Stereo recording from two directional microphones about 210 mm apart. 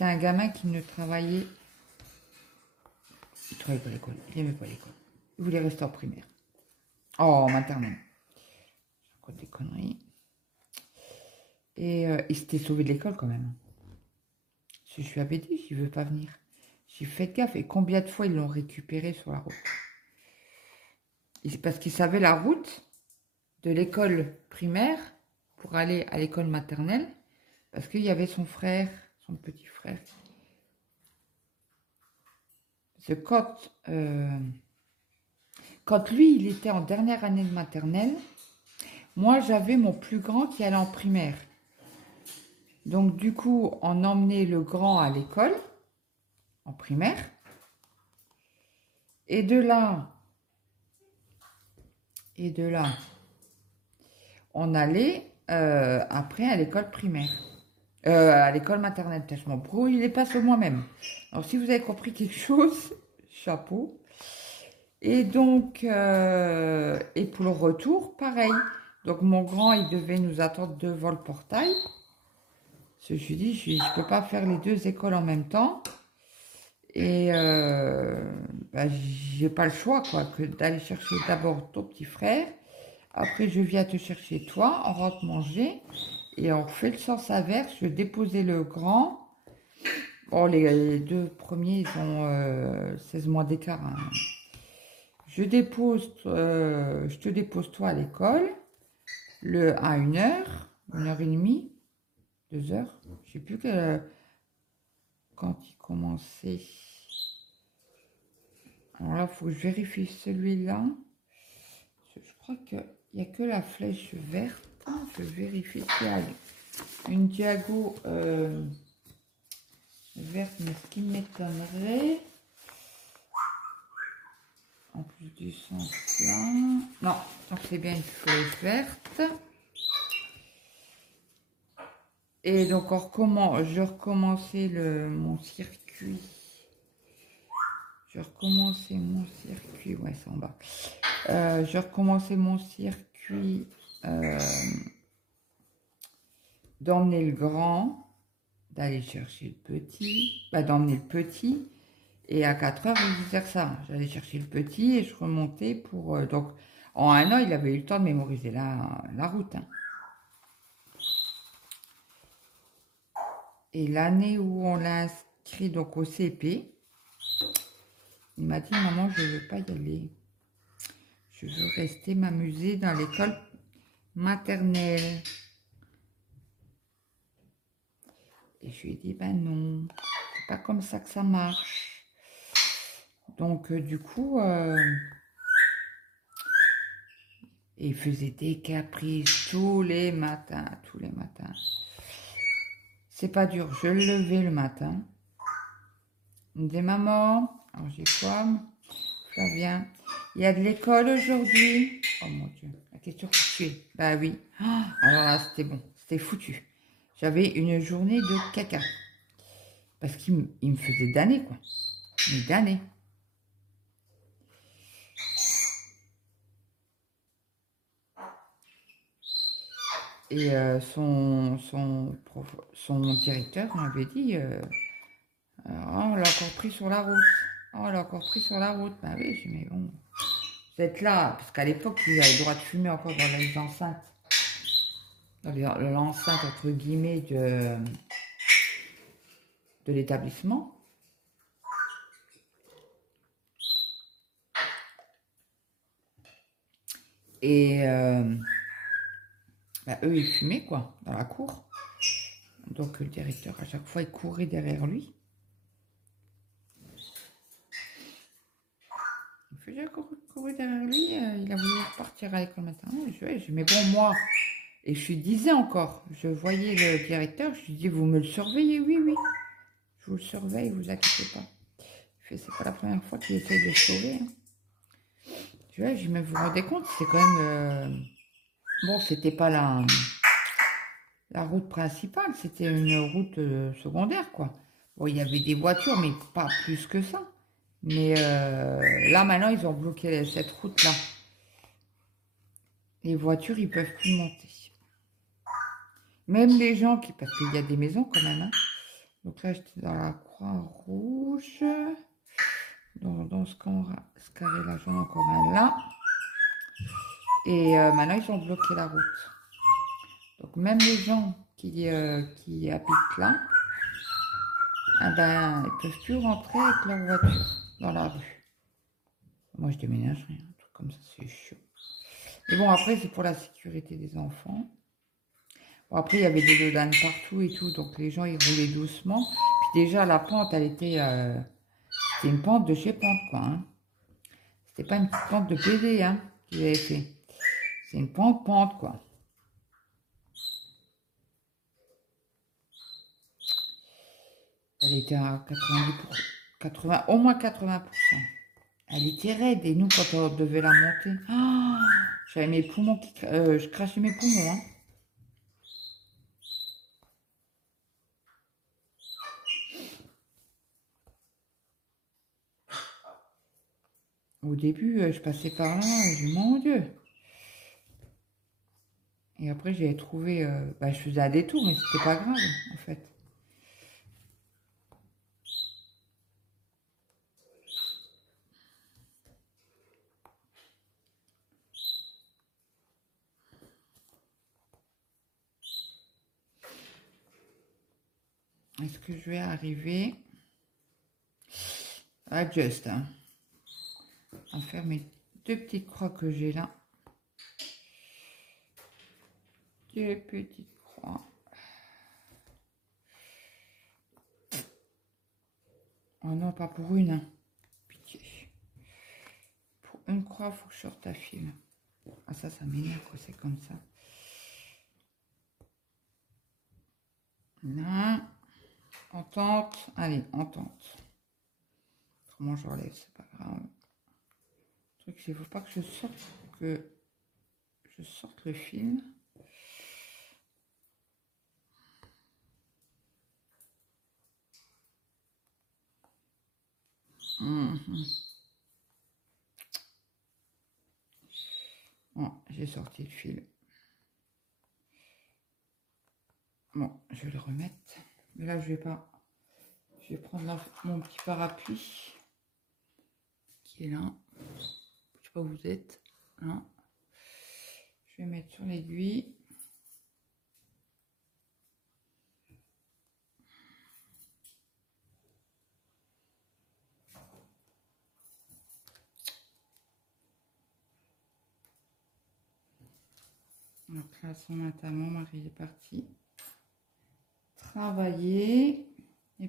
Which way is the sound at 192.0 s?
35° right (ahead or behind).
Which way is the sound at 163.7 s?
40° right (ahead or behind).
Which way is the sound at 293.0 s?
35° right (ahead or behind).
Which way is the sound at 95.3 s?
35° right (ahead or behind).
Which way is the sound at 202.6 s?
35° right (ahead or behind).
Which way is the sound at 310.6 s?
40° right (ahead or behind).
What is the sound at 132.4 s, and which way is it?
Speech, 40° right (ahead or behind).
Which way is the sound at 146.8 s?
40° right (ahead or behind).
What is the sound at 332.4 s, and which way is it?
Speech, 30° right (ahead or behind).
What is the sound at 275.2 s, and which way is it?
Speech, 35° right (ahead or behind).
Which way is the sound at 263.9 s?
40° right (ahead or behind).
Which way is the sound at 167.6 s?
40° right (ahead or behind).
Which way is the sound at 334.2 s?
35° right (ahead or behind).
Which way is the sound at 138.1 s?
40° right (ahead or behind).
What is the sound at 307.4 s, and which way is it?
Speech, 40° right (ahead or behind).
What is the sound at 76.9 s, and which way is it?
Speech, 40° right (ahead or behind).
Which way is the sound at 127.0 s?
45° right (ahead or behind).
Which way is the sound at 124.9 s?
35° right (ahead or behind).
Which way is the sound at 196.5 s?
35° right (ahead or behind).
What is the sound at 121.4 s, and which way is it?
Speech, 35° right (ahead or behind).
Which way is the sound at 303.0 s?
35° right (ahead or behind).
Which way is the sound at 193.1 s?
35° right (ahead or behind).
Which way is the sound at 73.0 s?
35° right (ahead or behind).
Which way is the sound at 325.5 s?
40° right (ahead or behind).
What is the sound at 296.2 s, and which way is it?
Speech, 40° right (ahead or behind).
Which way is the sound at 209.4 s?
40° right (ahead or behind).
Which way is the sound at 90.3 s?
40° right (ahead or behind).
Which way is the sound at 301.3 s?
35° right (ahead or behind).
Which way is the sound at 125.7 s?
30° right (ahead or behind).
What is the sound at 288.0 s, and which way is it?
Speech, 40° right (ahead or behind).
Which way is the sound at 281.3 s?
35° right (ahead or behind).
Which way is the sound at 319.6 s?
35° right (ahead or behind).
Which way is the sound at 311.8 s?
40° right (ahead or behind).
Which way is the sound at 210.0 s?
35° right (ahead or behind).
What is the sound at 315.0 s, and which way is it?
Speech, 40° right (ahead or behind).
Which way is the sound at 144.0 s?
35° right (ahead or behind).